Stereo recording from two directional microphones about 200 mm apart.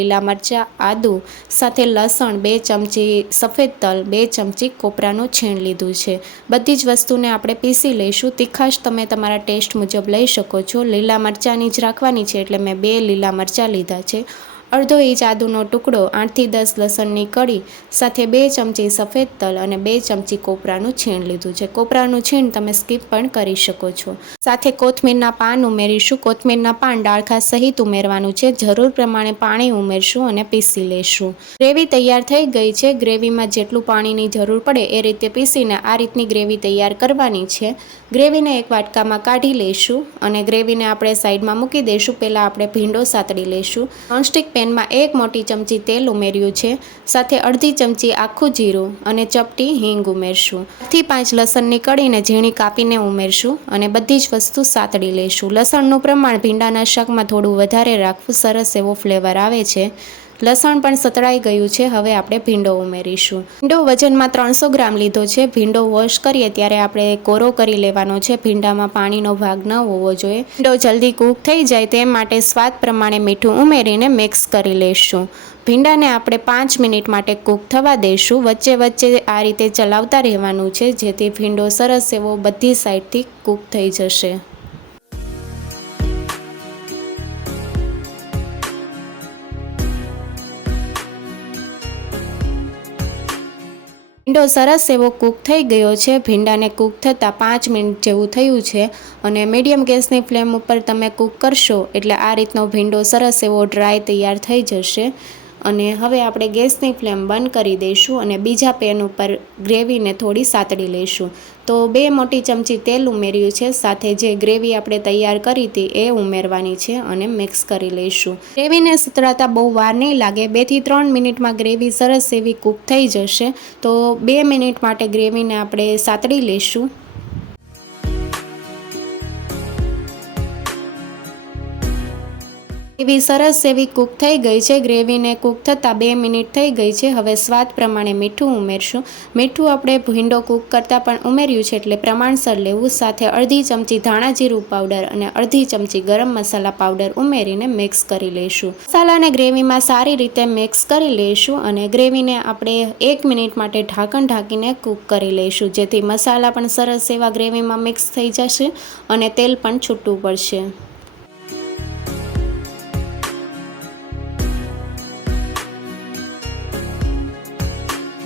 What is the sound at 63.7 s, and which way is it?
Speech, 45° right (ahead or behind).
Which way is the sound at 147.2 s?
40° right (ahead or behind).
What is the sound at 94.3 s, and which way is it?
A woman's voice, 50° right (ahead or behind).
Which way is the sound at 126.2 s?
40° right (ahead or behind).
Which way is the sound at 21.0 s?
45° right (ahead or behind).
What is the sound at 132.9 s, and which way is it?
A woman's voice, 40° right (ahead or behind).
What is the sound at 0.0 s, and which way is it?
A woman's voice, 45° right (ahead or behind).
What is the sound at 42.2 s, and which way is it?
Speech, 40° right (ahead or behind).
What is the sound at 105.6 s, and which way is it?
A woman's voice, 40° right (ahead or behind).